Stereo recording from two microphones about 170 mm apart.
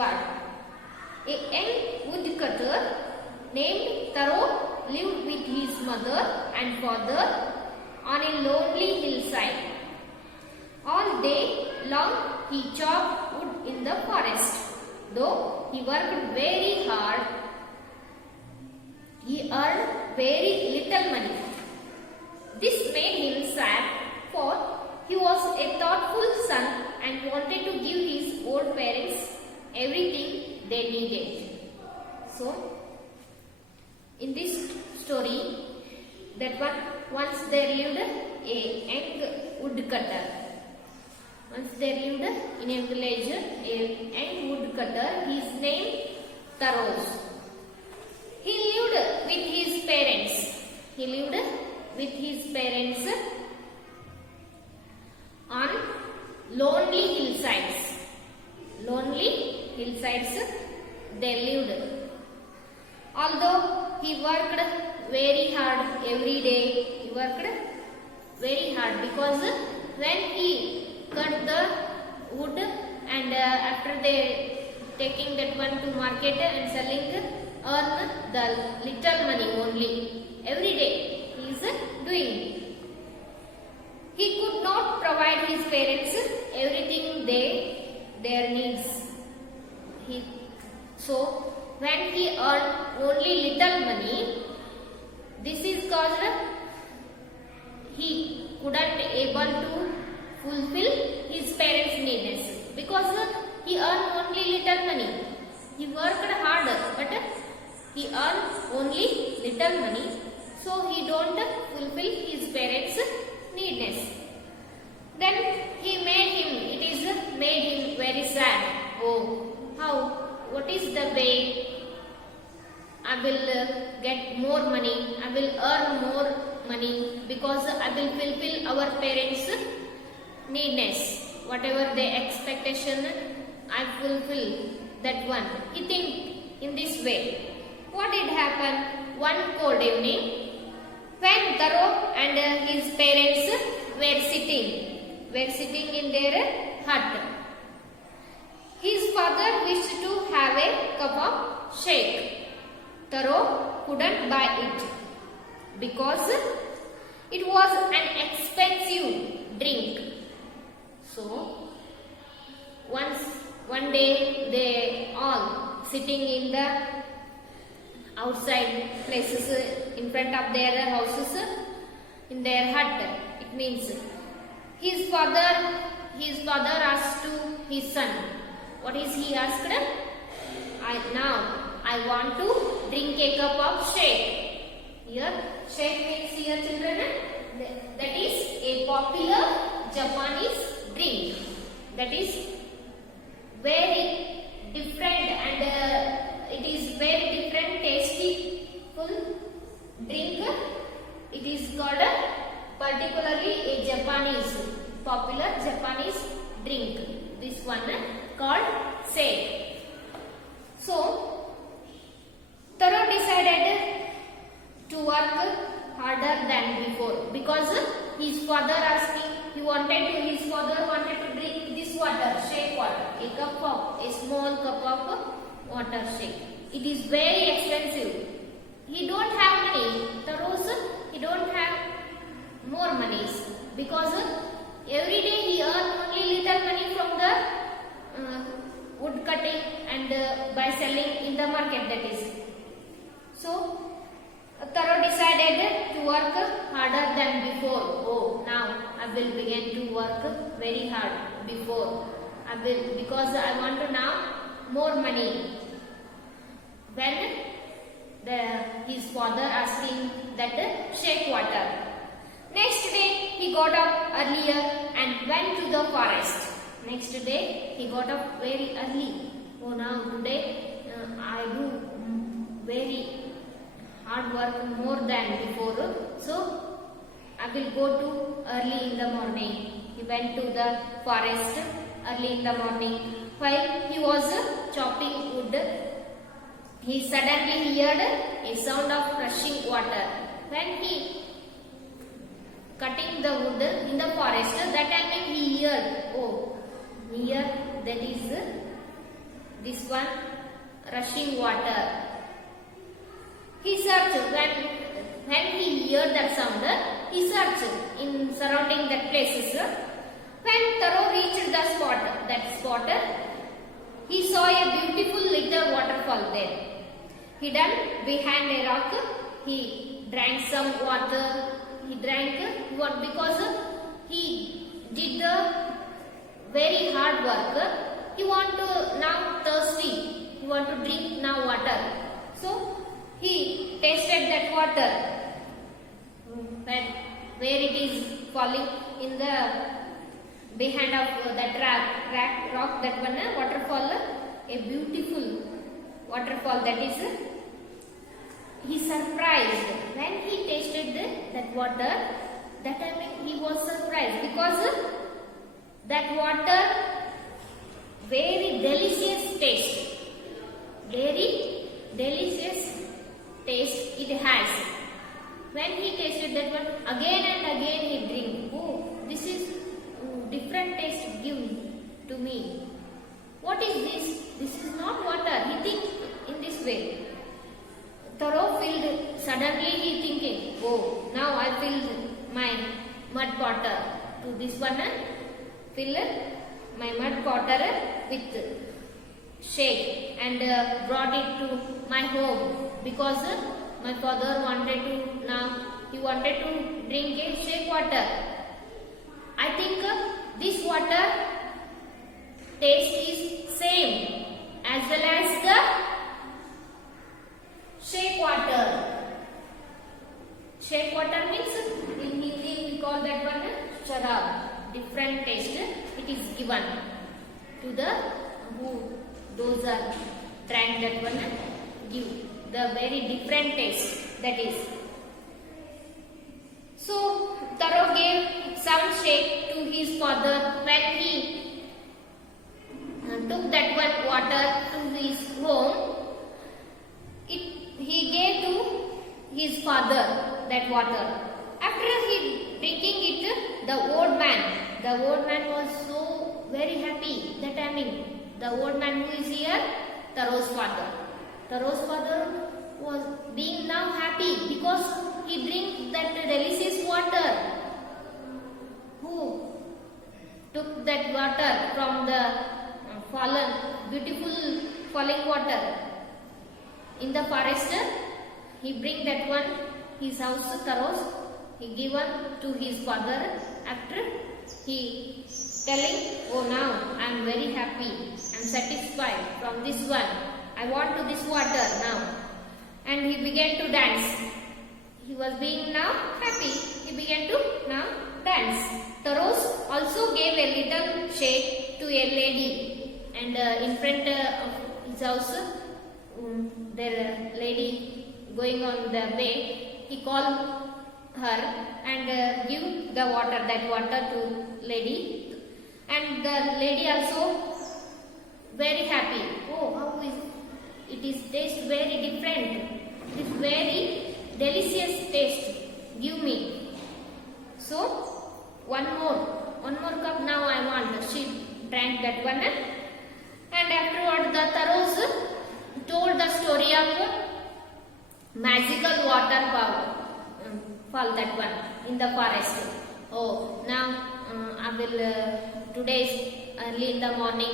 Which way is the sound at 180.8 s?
10° left (ahead or behind).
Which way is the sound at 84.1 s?
10° left (ahead or behind).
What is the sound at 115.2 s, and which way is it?
A woman's voice, 5° left (ahead or behind).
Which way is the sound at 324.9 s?
10° left (ahead or behind).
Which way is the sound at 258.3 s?
10° left (ahead or behind).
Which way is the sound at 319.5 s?
10° left (ahead or behind).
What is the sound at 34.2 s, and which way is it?
A woman's voice, 5° left (ahead or behind).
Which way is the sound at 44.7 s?
10° left (ahead or behind).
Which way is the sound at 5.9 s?
10° left (ahead or behind).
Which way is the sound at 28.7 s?
10° left (ahead or behind).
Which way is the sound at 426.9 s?
5° left (ahead or behind).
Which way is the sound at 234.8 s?
10° left (ahead or behind).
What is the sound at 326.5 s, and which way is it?
A woman's voice, 10° left (ahead or behind).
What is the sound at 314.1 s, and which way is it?
A woman's voice, 10° left (ahead or behind).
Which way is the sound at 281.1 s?
10° left (ahead or behind).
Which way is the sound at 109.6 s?
5° left (ahead or behind).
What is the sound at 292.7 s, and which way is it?
A woman's voice, 10° left (ahead or behind).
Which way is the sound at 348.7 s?
10° left (ahead or behind).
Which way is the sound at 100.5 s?
10° left (ahead or behind).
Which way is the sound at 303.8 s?
10° left (ahead or behind).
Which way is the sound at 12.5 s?
10° left (ahead or behind).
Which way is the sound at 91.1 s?
5° left (ahead or behind).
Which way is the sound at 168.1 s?
10° left (ahead or behind).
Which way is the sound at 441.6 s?
5° left (ahead or behind).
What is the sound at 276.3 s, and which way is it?
A woman's voice, 10° left (ahead or behind).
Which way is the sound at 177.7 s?
5° left (ahead or behind).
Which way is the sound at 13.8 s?
10° left (ahead or behind).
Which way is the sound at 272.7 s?
10° left (ahead or behind).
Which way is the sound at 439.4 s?
10° left (ahead or behind).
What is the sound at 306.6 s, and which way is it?
A woman's voice, 10° left (ahead or behind).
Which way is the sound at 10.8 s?
10° left (ahead or behind).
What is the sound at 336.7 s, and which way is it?
A woman's voice, 10° left (ahead or behind).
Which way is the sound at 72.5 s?
10° left (ahead or behind).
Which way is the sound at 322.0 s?
10° left (ahead or behind).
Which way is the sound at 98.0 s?
10° left (ahead or behind).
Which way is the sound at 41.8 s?
10° left (ahead or behind).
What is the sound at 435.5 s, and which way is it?
A woman's voice, 10° left (ahead or behind).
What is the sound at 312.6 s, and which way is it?
A woman's voice, 10° left (ahead or behind).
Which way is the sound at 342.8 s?
10° left (ahead or behind).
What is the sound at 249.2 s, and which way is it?
A woman's voice, 10° left (ahead or behind).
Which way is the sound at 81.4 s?
10° left (ahead or behind).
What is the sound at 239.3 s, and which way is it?
A woman's voice, 10° left (ahead or behind).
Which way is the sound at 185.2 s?
10° left (ahead or behind).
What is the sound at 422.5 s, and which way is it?
A woman's voice, 10° left (ahead or behind).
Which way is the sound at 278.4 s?
10° left (ahead or behind).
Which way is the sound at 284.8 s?
10° left (ahead or behind).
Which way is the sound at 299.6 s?
10° left (ahead or behind).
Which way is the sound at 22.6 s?
10° left (ahead or behind).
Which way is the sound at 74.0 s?
10° left (ahead or behind).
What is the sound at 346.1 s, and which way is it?
A woman's voice, 10° left (ahead or behind).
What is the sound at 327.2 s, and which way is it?
A woman's voice, 10° left (ahead or behind).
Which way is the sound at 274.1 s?
10° left (ahead or behind).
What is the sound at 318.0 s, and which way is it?
A woman's voice, 10° left (ahead or behind).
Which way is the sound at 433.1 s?
10° left (ahead or behind).